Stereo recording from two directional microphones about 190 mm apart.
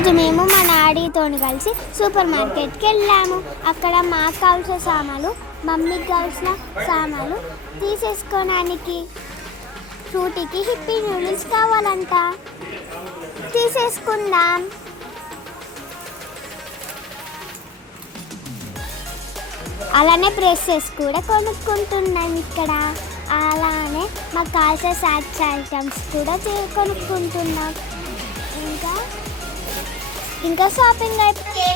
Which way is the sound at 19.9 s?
25° left (ahead or behind).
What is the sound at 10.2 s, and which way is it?
Speech, 20° left (ahead or behind).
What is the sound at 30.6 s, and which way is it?
Speech, 20° left (ahead or behind).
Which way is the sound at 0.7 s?
30° left (ahead or behind).